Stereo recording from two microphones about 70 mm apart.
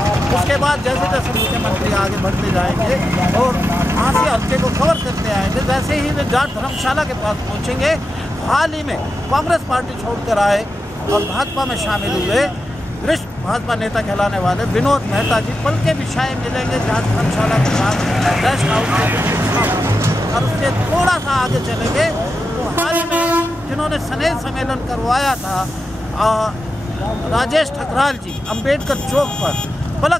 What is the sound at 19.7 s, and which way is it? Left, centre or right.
Music, right.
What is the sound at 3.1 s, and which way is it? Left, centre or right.
Speech, right.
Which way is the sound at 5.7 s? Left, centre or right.
Centre.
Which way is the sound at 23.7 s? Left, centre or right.
Centre.